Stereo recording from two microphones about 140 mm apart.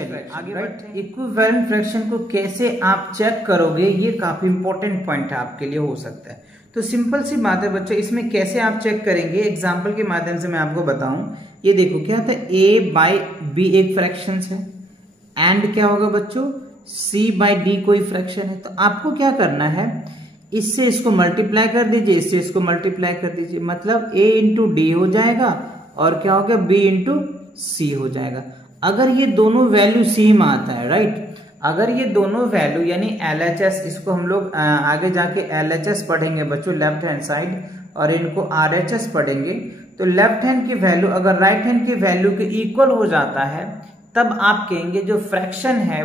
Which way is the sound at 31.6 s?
20° right (ahead or behind).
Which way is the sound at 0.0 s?
15° right (ahead or behind).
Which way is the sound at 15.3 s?
40° right (ahead or behind).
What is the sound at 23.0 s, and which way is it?
Speech, 35° right (ahead or behind).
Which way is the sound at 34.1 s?
25° right (ahead or behind).